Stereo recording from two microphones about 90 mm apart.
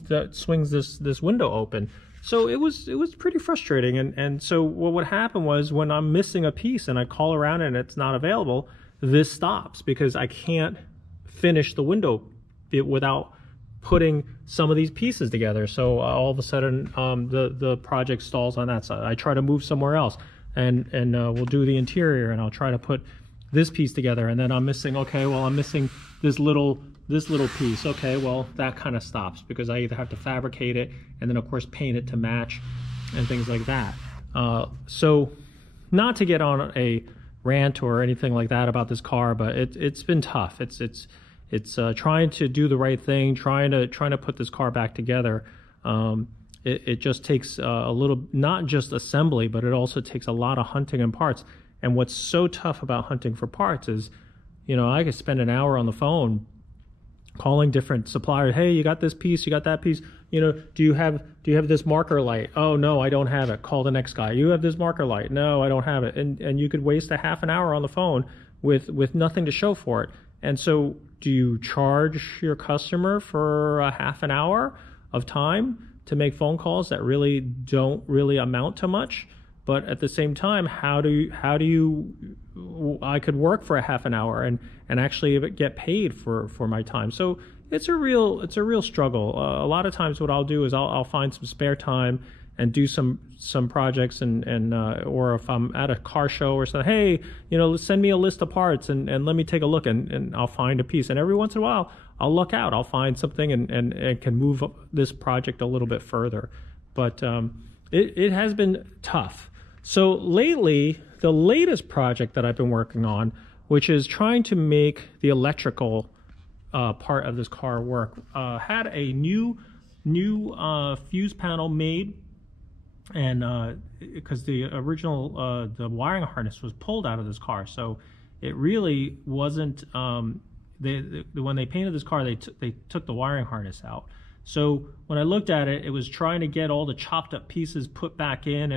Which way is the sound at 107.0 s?
60° left (ahead or behind).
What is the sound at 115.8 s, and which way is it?
Speech, 30° right (ahead or behind).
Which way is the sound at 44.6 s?
65° left (ahead or behind).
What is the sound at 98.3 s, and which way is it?
Speech, 70° left (ahead or behind).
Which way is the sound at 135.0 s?
60° left (ahead or behind).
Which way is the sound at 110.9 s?
25° right (ahead or behind).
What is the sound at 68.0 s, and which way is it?
Speech, 40° left (ahead or behind).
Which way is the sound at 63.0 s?
25° left (ahead or behind).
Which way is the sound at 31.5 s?
5° left (ahead or behind).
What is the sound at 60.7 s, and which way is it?
Speech, 45° left (ahead or behind).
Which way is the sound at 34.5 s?
75° left (ahead or behind).